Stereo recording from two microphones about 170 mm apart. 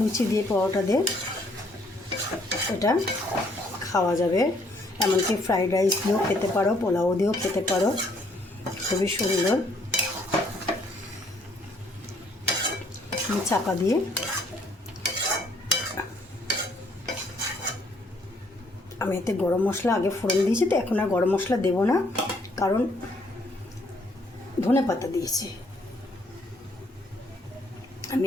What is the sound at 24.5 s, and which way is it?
A woman's voice, 15° left (ahead or behind).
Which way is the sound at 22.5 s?
20° left (ahead or behind).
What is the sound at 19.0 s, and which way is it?
Speech, 15° left (ahead or behind).